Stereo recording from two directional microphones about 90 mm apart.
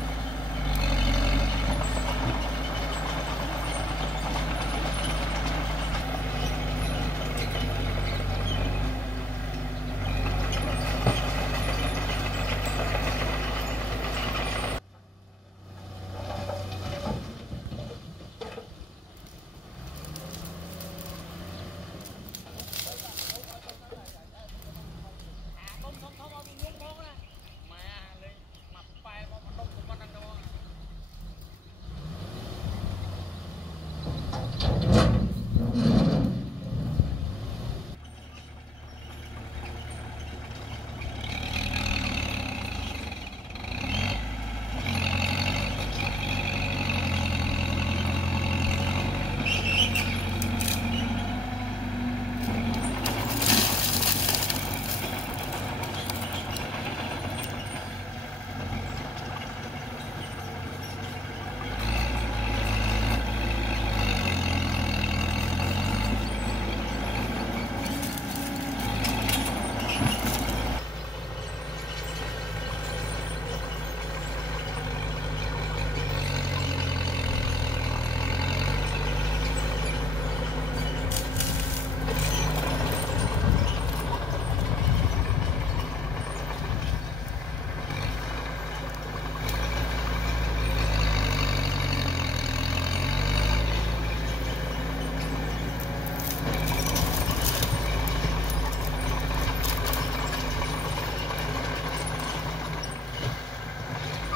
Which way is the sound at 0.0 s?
15° left (ahead or behind).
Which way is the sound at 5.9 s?
15° left (ahead or behind).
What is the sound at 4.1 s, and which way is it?
Vehicle, 10° left (ahead or behind).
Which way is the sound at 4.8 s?
60° left (ahead or behind).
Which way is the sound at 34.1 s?
Centre (ahead or behind).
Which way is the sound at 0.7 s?
55° left (ahead or behind).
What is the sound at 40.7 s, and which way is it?
Vehicle, centre (ahead or behind).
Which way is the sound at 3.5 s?
55° left (ahead or behind).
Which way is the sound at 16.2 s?
Centre (ahead or behind).